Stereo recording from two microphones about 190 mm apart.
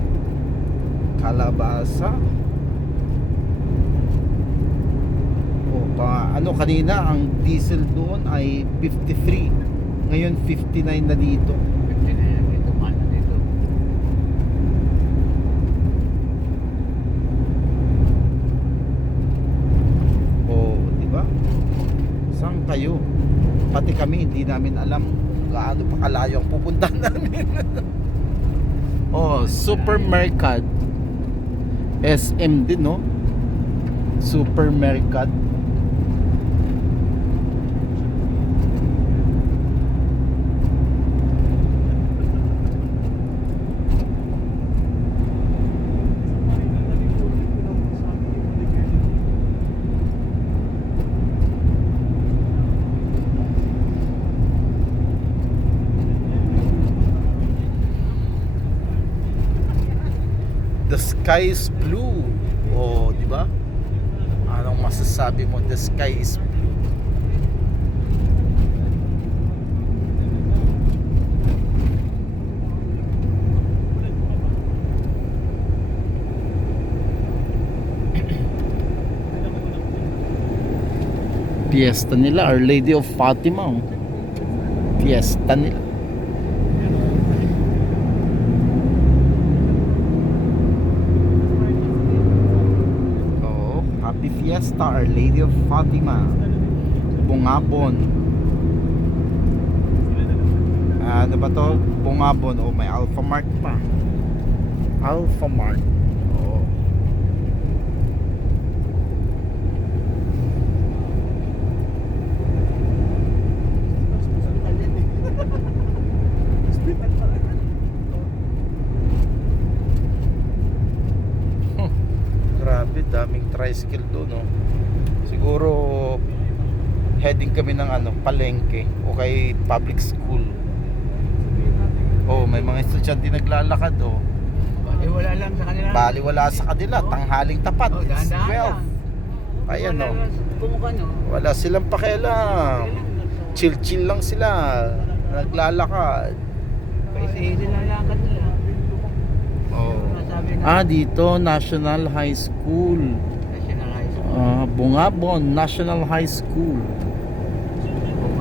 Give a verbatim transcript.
kalabasa. O pa, ano kanina ang diesel doon ay fifty-three. Ngayon fifty-nine na dito. fifty-nine na dito, mahal na dito. O, di ba? Saan kayo? Pati kami hindi namin alam kung gaano pa kalayo ang pupuntahan namin. Oh, supermarket. S M din, no? Supermarket. The sky is blue. Oh, di ba? Anong masasabi mo? The sky is blue. Fiesta nila, Our Lady of Fatima. Fiesta nila. Fiesta, Our Lady of Fatima, Bungabon. Ano ba to? Bungabon. Oh, may Alpha Mart pa. Alpha Mart. Oh. Grabe, daming tricycle doon, no? Siguro heading kami ng ano, palengke o kay public school. Oh, may mga estudyante naglalakad, oh. Baliwala lang sa kanila. Baliwala sa kanila, tanghaling tapat. Oh, it's twelve. Ayan, no. Wala silang pakialam. Chill-chill lang sila. Naglalakad. Kasi nilalakad nila. Oh. Ah, dito National High School. National High School. Ah, Bungabon National High School.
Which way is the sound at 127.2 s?
5° right (ahead or behind).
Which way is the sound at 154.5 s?
15° right (ahead or behind).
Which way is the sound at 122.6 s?
Centre (ahead or behind).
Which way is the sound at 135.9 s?
Centre (ahead or behind).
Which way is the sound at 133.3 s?
5° left (ahead or behind).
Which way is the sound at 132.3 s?
5° right (ahead or behind).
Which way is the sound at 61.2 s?
Centre (ahead or behind).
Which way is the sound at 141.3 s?
Centre (ahead or behind).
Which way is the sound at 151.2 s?
20° right (ahead or behind).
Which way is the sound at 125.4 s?
10° right (ahead or behind).